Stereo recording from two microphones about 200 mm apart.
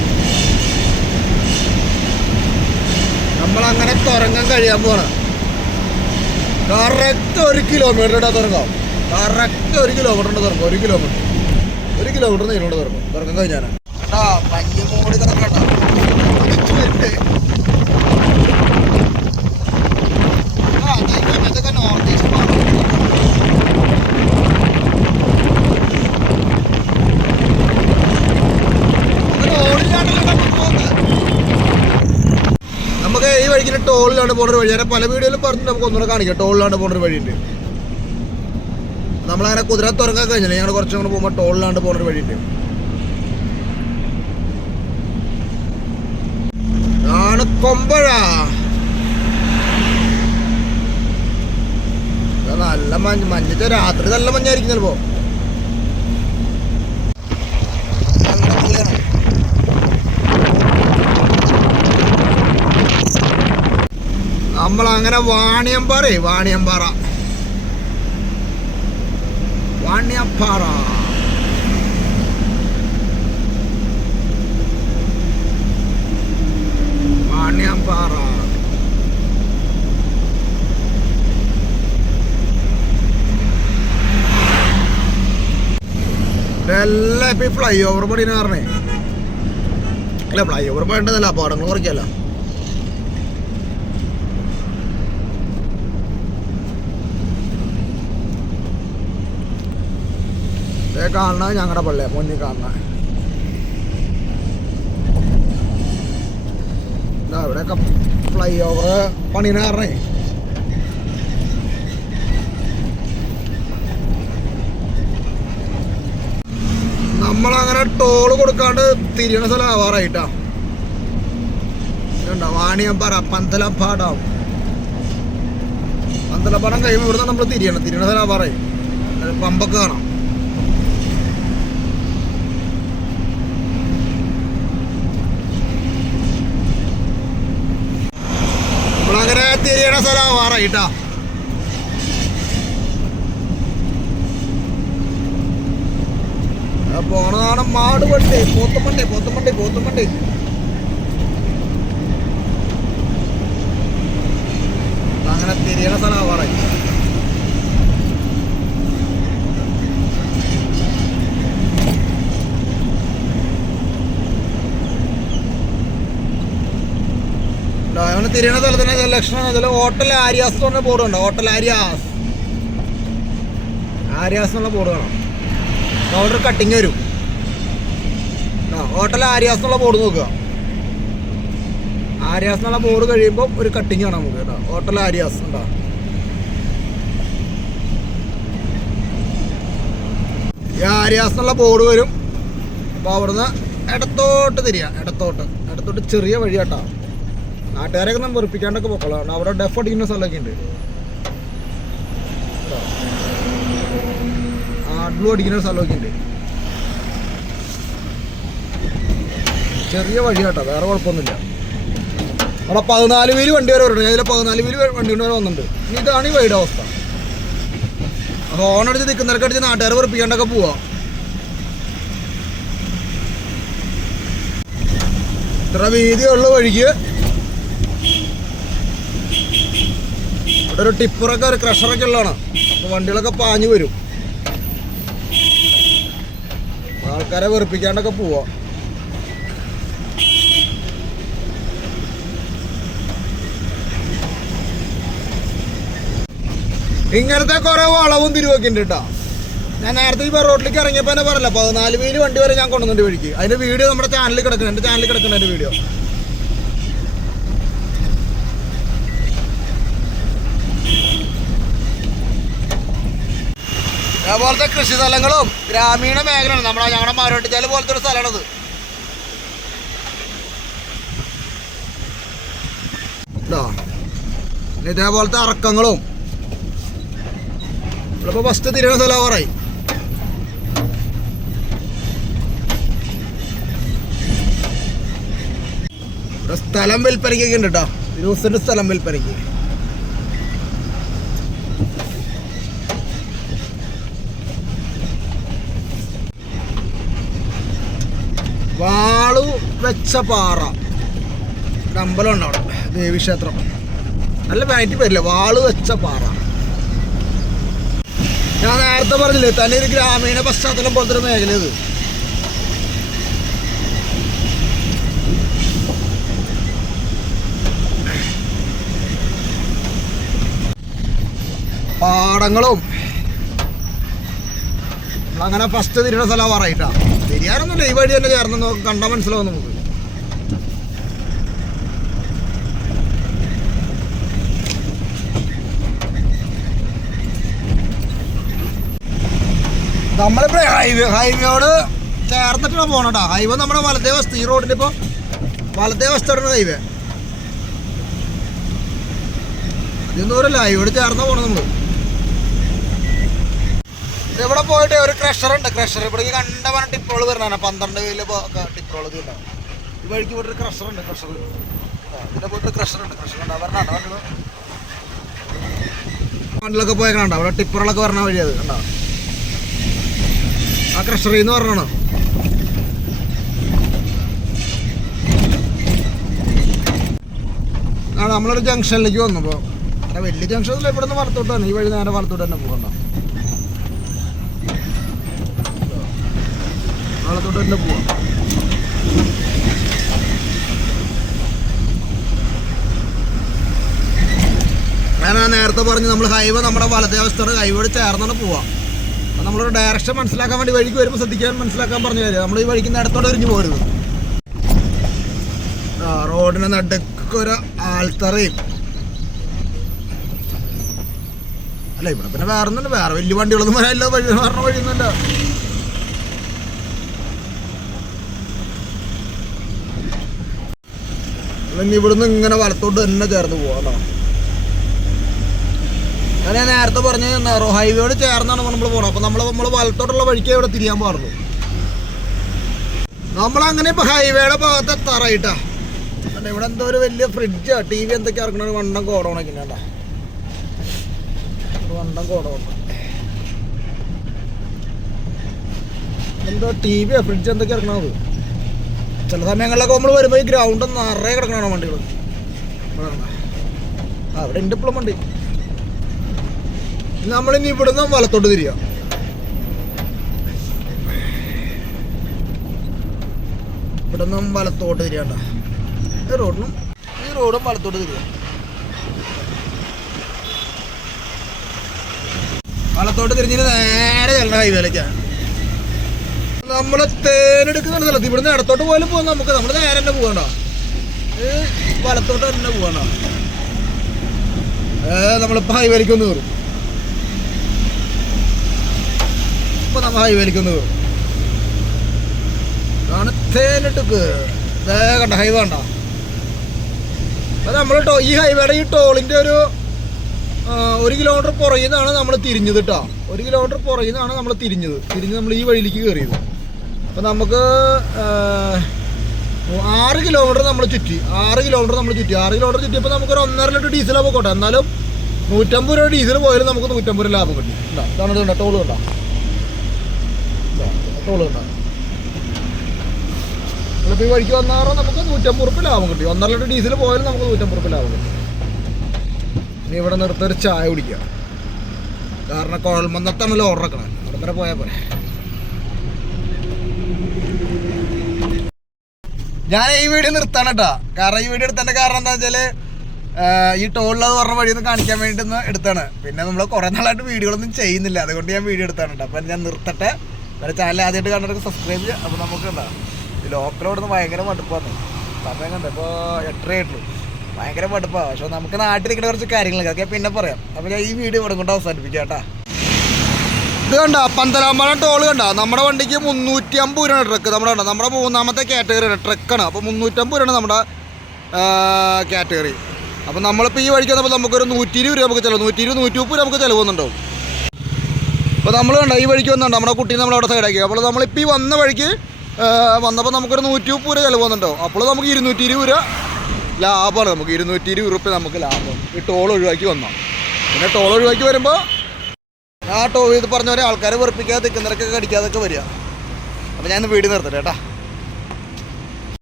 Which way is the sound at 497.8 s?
10° left (ahead or behind).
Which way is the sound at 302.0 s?
10° left (ahead or behind).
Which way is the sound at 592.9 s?
Centre (ahead or behind).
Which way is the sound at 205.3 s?
15° left (ahead or behind).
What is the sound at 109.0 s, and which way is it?
Speech, 10° left (ahead or behind).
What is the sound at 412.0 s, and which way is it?
A man's voice, 10° left (ahead or behind).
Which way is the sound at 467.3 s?
25° right (ahead or behind).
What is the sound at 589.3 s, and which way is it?
Speech, 25° left (ahead or behind).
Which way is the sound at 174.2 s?
5° left (ahead or behind).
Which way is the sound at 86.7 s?
10° left (ahead or behind).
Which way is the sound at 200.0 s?
10° left (ahead or behind).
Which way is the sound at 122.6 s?
15° left (ahead or behind).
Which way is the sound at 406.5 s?
5° left (ahead or behind).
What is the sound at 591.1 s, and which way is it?
Speech, 20° left (ahead or behind).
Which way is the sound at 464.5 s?
5° left (ahead or behind).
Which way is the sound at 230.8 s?
10° left (ahead or behind).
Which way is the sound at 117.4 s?
5° left (ahead or behind).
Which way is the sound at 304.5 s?
10° left (ahead or behind).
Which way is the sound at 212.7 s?
10° left (ahead or behind).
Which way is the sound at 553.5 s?
10° right (ahead or behind).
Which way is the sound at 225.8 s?
5° left (ahead or behind).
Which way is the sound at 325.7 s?
10° left (ahead or behind).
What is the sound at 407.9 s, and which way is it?
A man's voice, 10° left (ahead or behind).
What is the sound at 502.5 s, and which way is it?
A man's voice, 5° left (ahead or behind).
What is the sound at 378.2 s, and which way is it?
Speech, 5° left (ahead or behind).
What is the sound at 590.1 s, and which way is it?
Vehicle, 55° left (ahead or behind).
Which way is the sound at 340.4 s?
10° left (ahead or behind).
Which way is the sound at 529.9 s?
10° left (ahead or behind).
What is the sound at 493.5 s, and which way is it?
A man's voice, 10° left (ahead or behind).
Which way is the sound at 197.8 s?
10° left (ahead or behind).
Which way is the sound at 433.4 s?
5° left (ahead or behind).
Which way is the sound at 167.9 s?
10° left (ahead or behind).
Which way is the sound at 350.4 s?
5° left (ahead or behind).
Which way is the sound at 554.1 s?
10° left (ahead or behind).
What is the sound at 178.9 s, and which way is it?
Speech, 5° left (ahead or behind).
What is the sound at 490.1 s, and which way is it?
A man's voice, 10° left (ahead or behind).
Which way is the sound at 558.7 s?
10° left (ahead or behind).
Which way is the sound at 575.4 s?
5° left (ahead or behind).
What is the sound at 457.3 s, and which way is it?
Speech, 5° left (ahead or behind).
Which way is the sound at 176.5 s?
10° left (ahead or behind).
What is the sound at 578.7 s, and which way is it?
A man's voice, 5° right (ahead or behind).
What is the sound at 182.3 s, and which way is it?
Speech, 5° left (ahead or behind).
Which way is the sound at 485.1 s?
5° left (ahead or behind).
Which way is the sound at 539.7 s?
Centre (ahead or behind).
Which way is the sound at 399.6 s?
5° left (ahead or behind).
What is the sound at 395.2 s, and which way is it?
A man's voice, 5° left (ahead or behind).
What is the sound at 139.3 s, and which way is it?
Vehicle, 10° left (ahead or behind).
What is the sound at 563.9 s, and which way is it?
Speech, centre (ahead or behind).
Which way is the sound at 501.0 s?
5° left (ahead or behind).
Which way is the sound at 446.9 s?
10° left (ahead or behind).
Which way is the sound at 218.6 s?
10° left (ahead or behind).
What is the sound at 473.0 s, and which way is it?
Speech, 5° left (ahead or behind).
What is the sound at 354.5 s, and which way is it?
A man's voice, 5° left (ahead or behind).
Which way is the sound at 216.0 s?
5° left (ahead or behind).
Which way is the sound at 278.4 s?
10° left (ahead or behind).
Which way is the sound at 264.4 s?
5° left (ahead or behind).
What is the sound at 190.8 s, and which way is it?
Speech, 5° left (ahead or behind).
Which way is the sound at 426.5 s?
Centre (ahead or behind).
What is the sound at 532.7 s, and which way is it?
Speech, 10° left (ahead or behind).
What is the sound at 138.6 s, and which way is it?
Vehicle, 30° right (ahead or behind).